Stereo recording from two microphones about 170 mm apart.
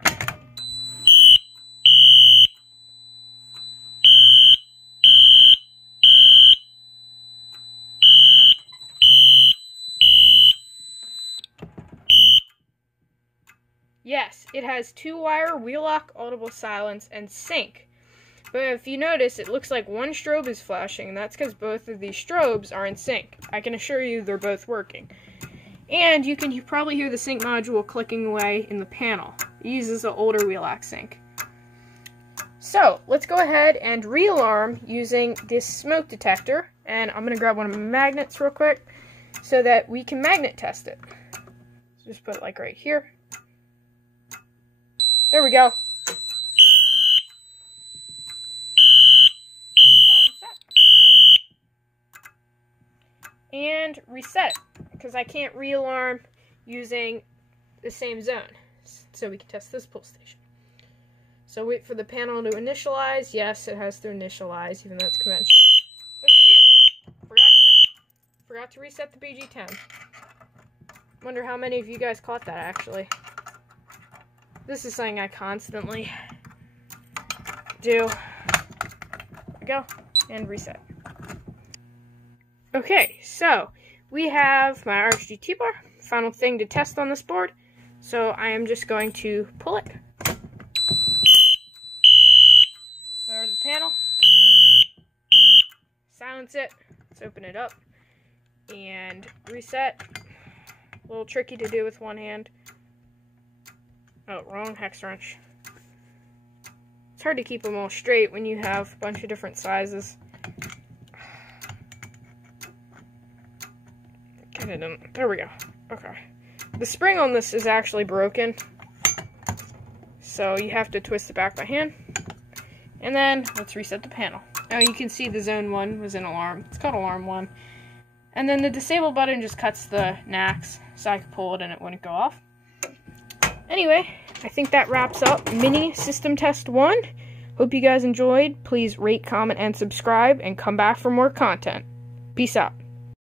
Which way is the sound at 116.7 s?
15° right (ahead or behind).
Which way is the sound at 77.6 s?
10° right (ahead or behind).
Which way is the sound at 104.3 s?
10° right (ahead or behind).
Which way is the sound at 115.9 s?
10° right (ahead or behind).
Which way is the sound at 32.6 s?
20° right (ahead or behind).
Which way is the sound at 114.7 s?
10° right (ahead or behind).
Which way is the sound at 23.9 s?
5° right (ahead or behind).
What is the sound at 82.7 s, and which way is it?
A woman's voice, 10° right (ahead or behind).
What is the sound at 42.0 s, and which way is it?
Speech, 15° right (ahead or behind).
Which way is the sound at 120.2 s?
15° right (ahead or behind).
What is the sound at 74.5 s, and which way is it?
A woman's voice, 15° right (ahead or behind).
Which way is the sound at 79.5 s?
15° right (ahead or behind).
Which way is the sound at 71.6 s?
25° right (ahead or behind).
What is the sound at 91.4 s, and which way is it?
Fire alarm, centre (ahead or behind).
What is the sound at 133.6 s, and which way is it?
Speech, 5° right (ahead or behind).